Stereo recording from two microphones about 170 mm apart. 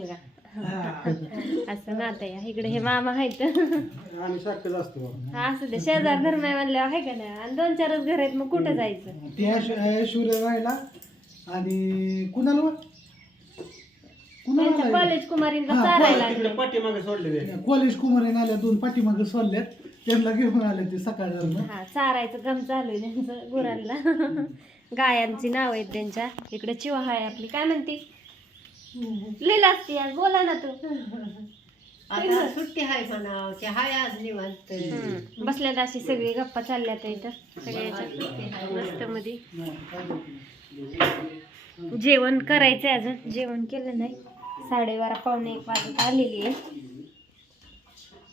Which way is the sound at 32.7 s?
45° left (ahead or behind).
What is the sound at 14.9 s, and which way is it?
A woman's voice, 10° right (ahead or behind).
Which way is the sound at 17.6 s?
30° left (ahead or behind).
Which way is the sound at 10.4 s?
20° left (ahead or behind).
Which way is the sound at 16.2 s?
10° right (ahead or behind).